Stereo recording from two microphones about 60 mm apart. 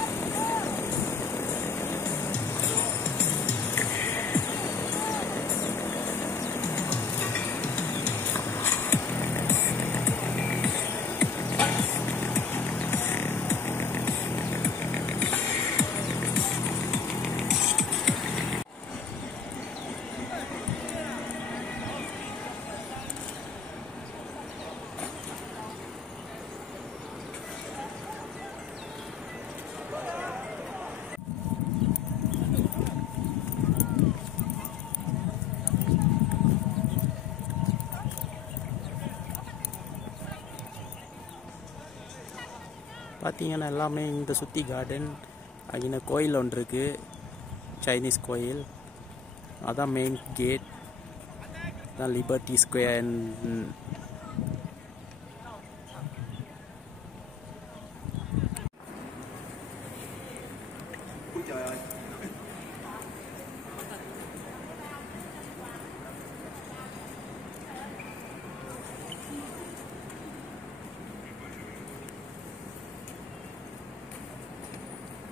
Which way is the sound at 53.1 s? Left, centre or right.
Centre.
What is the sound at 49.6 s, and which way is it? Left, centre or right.
Speech, left.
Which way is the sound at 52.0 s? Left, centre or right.
Left.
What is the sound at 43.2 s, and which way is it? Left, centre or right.
Speech, left.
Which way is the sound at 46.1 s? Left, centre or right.
Left.